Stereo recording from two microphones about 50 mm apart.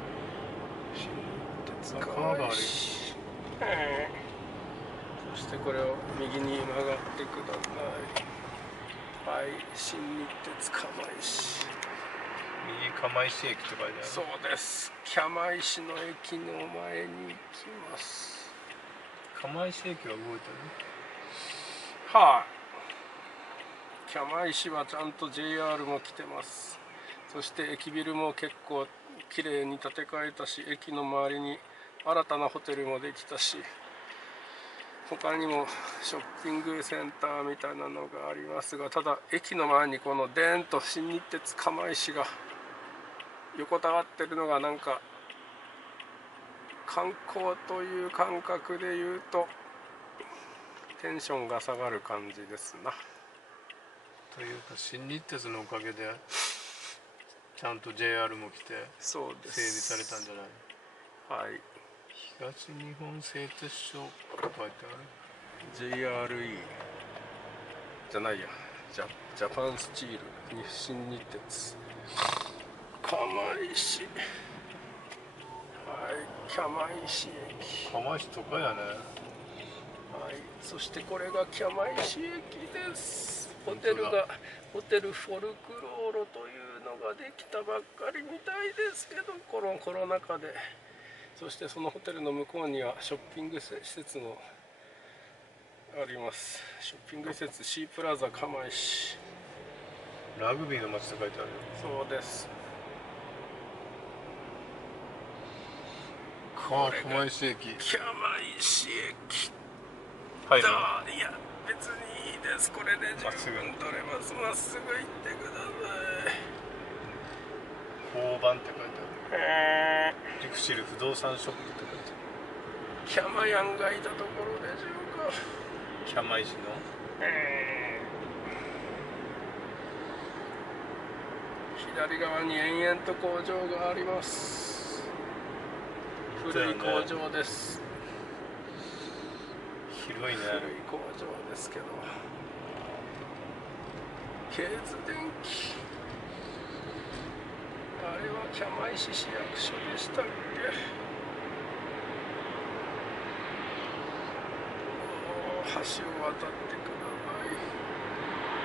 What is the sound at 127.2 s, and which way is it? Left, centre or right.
Sheep, centre.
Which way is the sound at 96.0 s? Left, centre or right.
Centre.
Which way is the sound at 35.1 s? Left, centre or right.
Centre.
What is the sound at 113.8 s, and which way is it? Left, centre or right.
Speech, centre.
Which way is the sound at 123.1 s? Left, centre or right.
Centre.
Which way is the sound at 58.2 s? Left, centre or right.
Centre.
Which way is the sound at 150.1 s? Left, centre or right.
Centre.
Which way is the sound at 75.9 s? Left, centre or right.
Centre.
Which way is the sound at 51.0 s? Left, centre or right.
Centre.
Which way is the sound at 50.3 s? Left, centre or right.
Centre.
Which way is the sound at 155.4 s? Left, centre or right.
Centre.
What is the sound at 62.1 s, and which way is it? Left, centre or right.
Insect, left.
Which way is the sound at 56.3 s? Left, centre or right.
Centre.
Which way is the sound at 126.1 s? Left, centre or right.
Left.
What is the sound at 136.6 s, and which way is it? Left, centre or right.
Speech, centre.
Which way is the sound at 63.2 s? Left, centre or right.
Left.